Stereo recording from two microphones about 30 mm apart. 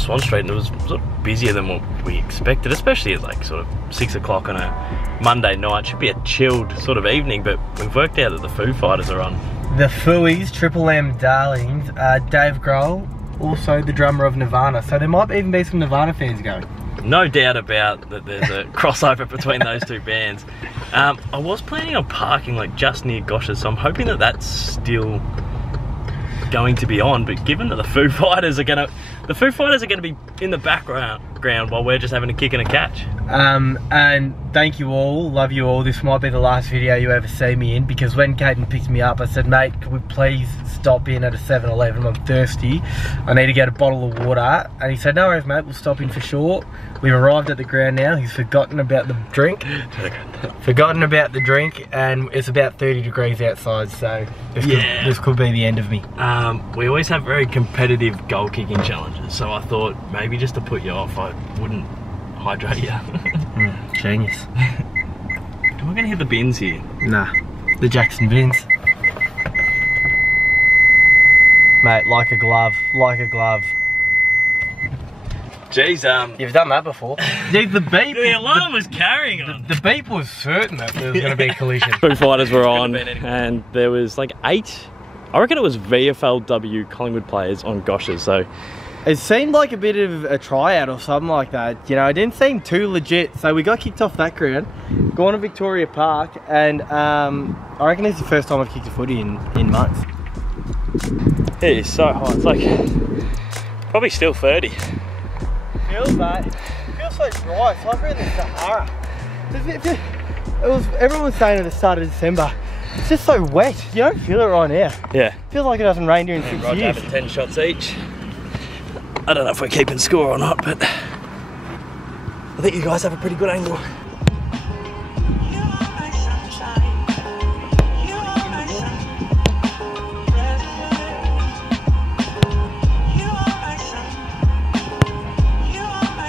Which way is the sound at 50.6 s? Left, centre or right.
Centre.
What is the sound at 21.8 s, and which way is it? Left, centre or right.
Speech, centre.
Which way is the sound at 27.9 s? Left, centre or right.
Centre.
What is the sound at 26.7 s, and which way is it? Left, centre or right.
Speech, centre.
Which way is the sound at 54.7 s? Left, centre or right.
Centre.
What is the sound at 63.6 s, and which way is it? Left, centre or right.
Speech, centre.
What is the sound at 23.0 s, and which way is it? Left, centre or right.
Speech, centre.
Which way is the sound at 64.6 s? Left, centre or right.
Centre.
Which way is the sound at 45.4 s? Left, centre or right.
Centre.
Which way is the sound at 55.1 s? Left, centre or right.
Centre.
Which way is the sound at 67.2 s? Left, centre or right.
Centre.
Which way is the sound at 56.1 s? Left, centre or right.
Centre.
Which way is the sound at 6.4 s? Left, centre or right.
Centre.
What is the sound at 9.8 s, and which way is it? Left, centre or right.
Speech, centre.